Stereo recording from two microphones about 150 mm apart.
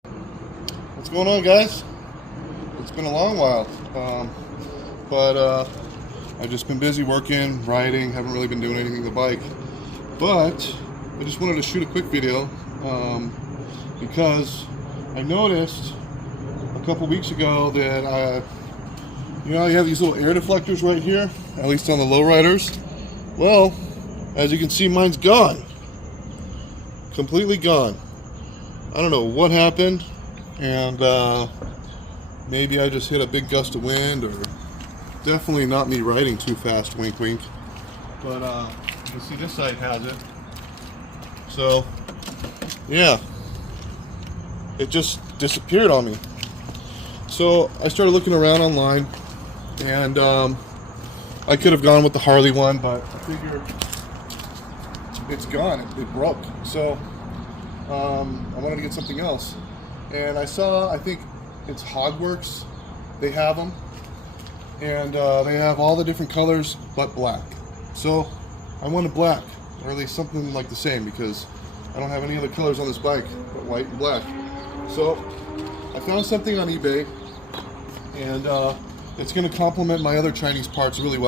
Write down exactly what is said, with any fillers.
What's going on, guys? It's been a long while, um, but uh, I've just been busy working, riding, haven't really been doing anything with the bike. But I just wanted to shoot a quick video um, because I noticed a couple weeks ago that uh, you know, you have these little air deflectors right here, at least on the lowriders. Well, as you can see, mine's gone, completely gone. I don't know what happened, and uh, maybe I just hit a big gust of wind, or definitely not me riding too fast, wink wink. But uh, you can see this side has it. So yeah, it just disappeared on me. So I started looking around online, and um, I could have gone with the Harley one, but I figured it's gone, it, it broke. So um, I wanted to get something else. And I saw, I think it's Hogworks, they have them. And uh, they have all the different colors but black. So I wanted black, or at least something like the same, because I don't have any other colors on this bike but white and black. So I found something on eBay, and uh, it's going to complement my other Chinese parts really well.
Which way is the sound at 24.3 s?
60° left (ahead or behind).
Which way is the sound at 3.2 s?
25° left (ahead or behind).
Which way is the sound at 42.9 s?
55° left (ahead or behind).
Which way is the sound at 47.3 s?
45° left (ahead or behind).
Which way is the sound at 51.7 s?
75° left (ahead or behind).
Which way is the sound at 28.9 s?
60° left (ahead or behind).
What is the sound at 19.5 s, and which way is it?
Speech, 35° left (ahead or behind).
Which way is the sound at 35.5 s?
40° left (ahead or behind).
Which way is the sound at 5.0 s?
30° left (ahead or behind).